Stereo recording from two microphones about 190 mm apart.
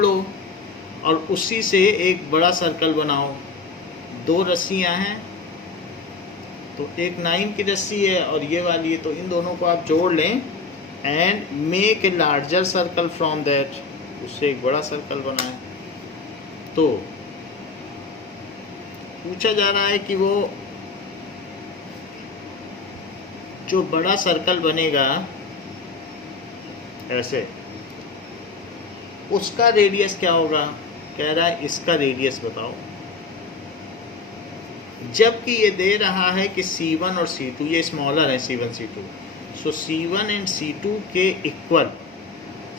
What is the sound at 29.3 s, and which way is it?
Speech, 45° left (ahead or behind).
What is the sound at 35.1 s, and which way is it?
Speech, 45° left (ahead or behind).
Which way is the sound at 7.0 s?
45° left (ahead or behind).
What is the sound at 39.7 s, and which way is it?
Speech, 45° left (ahead or behind).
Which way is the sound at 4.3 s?
45° left (ahead or behind).